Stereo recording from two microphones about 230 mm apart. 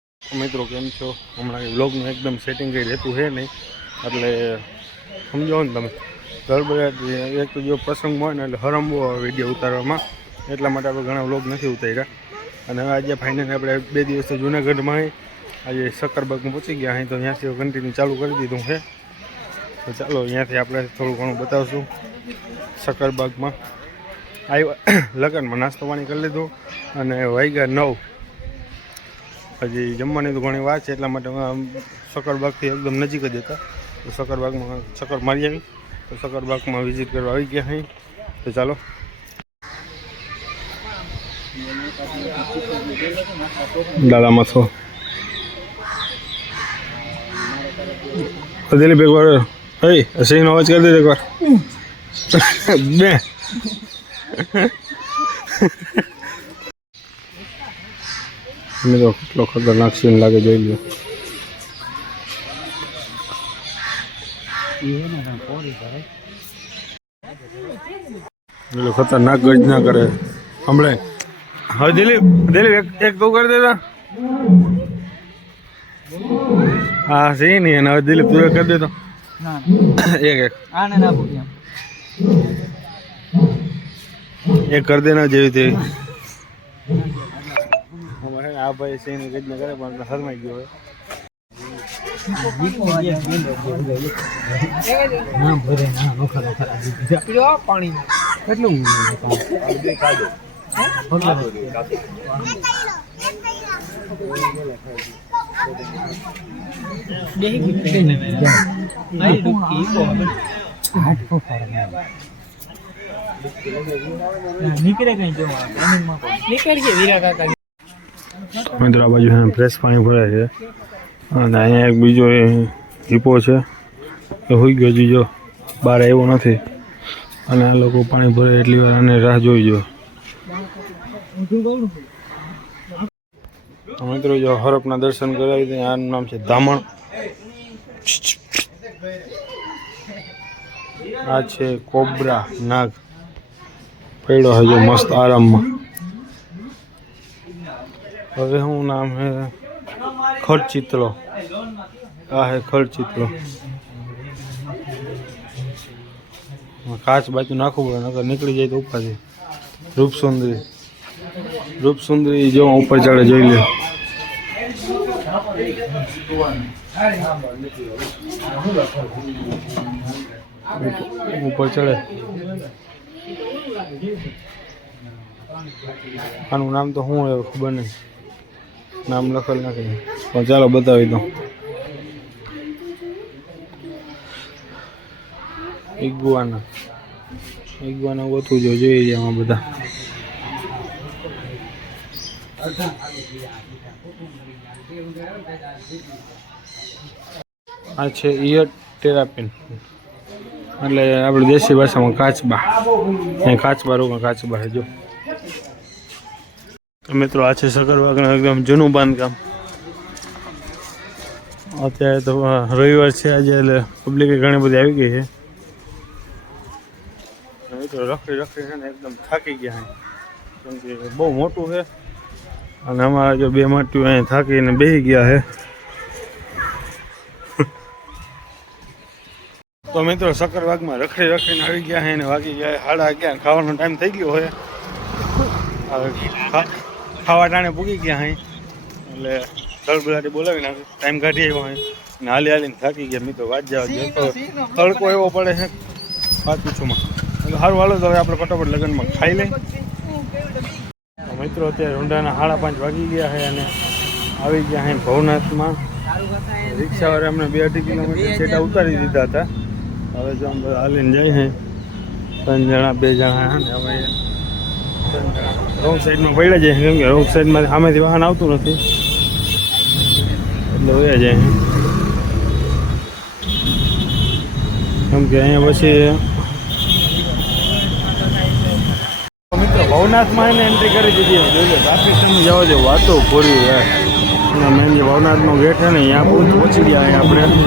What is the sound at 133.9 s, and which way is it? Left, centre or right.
Speech, centre.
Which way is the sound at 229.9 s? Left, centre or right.
Centre.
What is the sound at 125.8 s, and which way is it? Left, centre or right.
Speech, centre.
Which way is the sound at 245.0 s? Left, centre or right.
Centre.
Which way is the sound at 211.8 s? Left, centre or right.
Centre.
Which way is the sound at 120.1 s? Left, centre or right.
Right.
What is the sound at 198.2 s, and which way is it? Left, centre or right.
Speech, centre.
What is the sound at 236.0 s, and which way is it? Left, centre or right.
Speech, centre.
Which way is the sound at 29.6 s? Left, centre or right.
Centre.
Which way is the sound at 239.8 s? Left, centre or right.
Centre.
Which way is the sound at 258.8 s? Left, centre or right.
Centre.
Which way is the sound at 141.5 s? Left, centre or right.
Centre.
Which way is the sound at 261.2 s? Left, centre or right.
Centre.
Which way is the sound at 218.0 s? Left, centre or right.
Centre.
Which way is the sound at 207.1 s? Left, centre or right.
Centre.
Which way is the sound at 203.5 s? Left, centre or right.
Centre.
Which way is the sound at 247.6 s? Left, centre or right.
Centre.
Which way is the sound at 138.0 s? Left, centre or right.
Centre.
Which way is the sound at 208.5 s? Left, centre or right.
Centre.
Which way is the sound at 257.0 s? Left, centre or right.
Centre.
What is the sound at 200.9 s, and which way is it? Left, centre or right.
Speech, centre.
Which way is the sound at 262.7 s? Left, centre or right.
Centre.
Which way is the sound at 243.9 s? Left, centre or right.
Left.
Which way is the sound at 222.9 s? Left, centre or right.
Centre.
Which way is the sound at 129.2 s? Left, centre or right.
Centre.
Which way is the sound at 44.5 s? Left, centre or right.
Centre.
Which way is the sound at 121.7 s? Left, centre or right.
Centre.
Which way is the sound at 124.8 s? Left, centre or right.
Right.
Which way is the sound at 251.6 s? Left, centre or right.
Centre.